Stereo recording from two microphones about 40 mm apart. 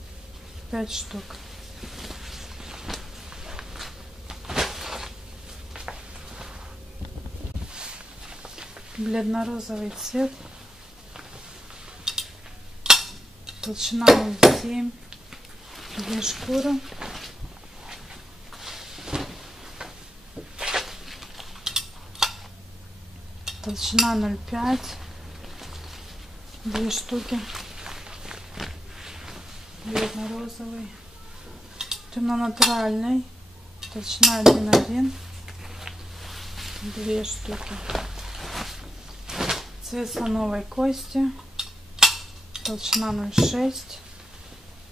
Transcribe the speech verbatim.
пять штук. Бледно-розовый цвет. Толщина ноль семь. Две шкуры. Толщина ноль пять. Две штуки. Бледно-розовый. Темно-натуральный. Толщина один один. Две штуки. Цвет слоновой кости. Толщина ноль шесть.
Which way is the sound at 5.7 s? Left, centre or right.
Centre.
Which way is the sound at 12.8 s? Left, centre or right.
Centre.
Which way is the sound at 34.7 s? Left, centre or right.
Centre.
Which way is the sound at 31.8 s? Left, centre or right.
Centre.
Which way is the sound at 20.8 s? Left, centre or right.
Centre.